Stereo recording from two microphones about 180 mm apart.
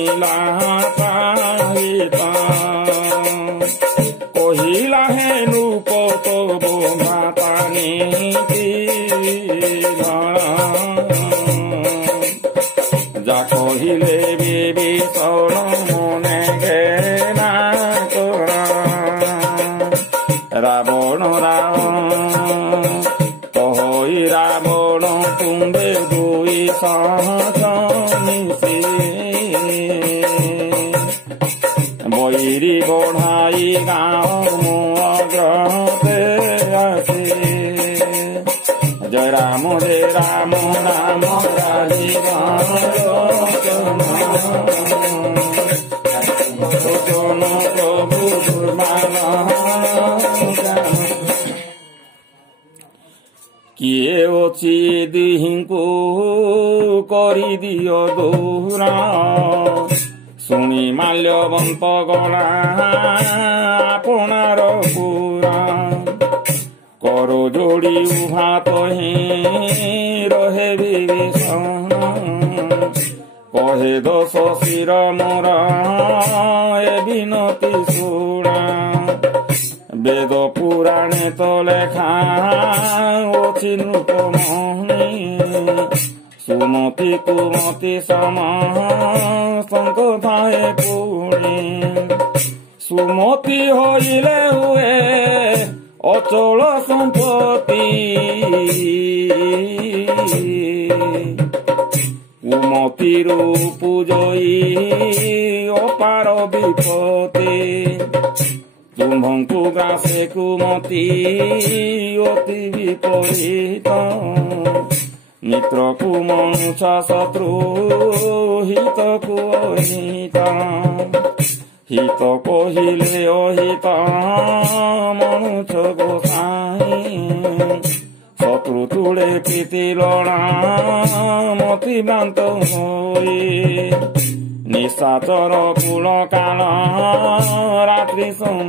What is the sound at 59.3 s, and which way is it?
Music, 40° right (ahead or behind).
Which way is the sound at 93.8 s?
20° right (ahead or behind).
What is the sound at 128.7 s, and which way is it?
Music, 40° right (ahead or behind).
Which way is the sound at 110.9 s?
5° left (ahead or behind).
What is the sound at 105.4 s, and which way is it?
Music, 30° right (ahead or behind).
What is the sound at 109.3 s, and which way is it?
Music, 35° right (ahead or behind).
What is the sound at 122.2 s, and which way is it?
Music, 40° right (ahead or behind).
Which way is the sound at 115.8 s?
35° right (ahead or behind).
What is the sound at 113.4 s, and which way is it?
Music, 35° right (ahead or behind).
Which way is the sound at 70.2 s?
30° right (ahead or behind).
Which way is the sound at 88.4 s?
30° right (ahead or behind).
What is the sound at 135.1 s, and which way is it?
Music, 35° right (ahead or behind).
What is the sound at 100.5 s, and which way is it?
Music, 35° right (ahead or behind).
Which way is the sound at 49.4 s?
30° right (ahead or behind).